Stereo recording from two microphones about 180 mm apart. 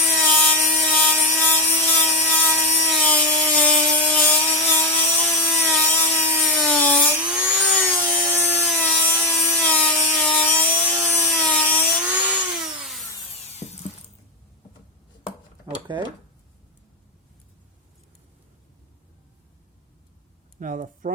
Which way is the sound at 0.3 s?
5° left (ahead or behind).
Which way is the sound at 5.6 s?
10° left (ahead or behind).